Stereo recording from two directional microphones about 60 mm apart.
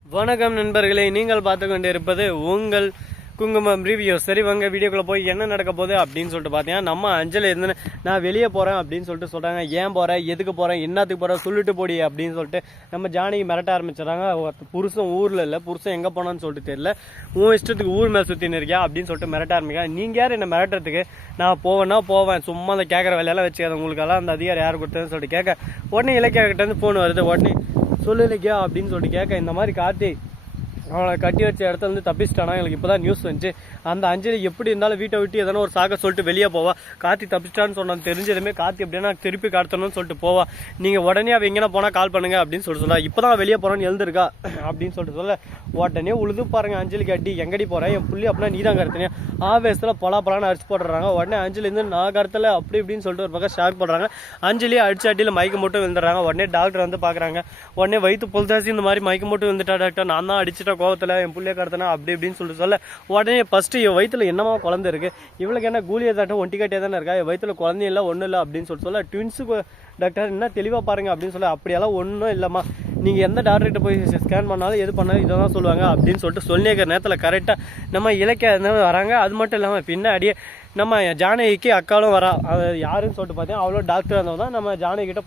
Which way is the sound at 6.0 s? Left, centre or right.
Centre.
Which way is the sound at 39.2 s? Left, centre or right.
Right.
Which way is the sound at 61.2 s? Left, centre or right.
Right.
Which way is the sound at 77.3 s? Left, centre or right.
Centre.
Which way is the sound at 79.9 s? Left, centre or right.
Right.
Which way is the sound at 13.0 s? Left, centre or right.
Centre.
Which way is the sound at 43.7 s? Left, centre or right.
Right.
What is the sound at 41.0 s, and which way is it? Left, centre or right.
Speech, right.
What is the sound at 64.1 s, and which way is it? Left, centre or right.
Speech, centre.